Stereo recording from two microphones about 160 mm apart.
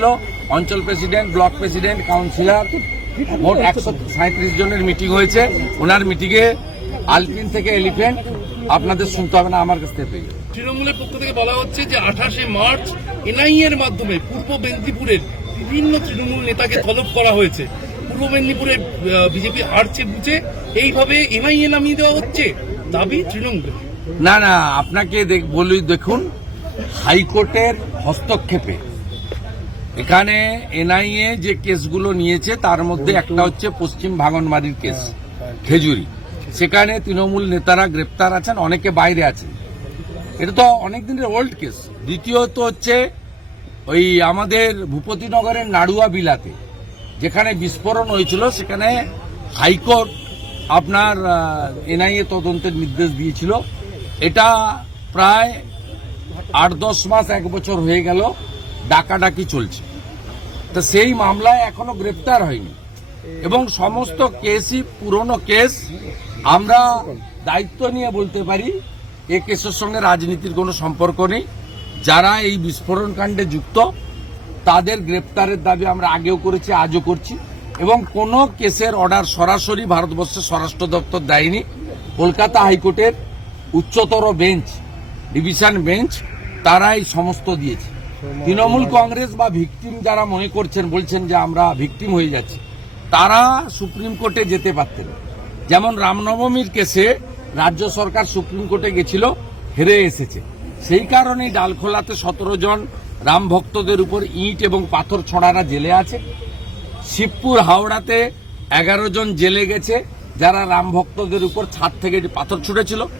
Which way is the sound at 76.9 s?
5° right (ahead or behind).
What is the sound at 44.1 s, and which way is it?
Speech, centre (ahead or behind).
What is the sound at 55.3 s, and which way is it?
Speech, 30° right (ahead or behind).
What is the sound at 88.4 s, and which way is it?
A man's voice, 10° right (ahead or behind).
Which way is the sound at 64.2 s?
30° right (ahead or behind).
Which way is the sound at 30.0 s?
Centre (ahead or behind).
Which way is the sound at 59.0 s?
30° right (ahead or behind).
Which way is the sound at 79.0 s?
5° right (ahead or behind).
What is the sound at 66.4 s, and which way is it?
Speech, 30° right (ahead or behind).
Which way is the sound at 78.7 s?
30° right (ahead or behind).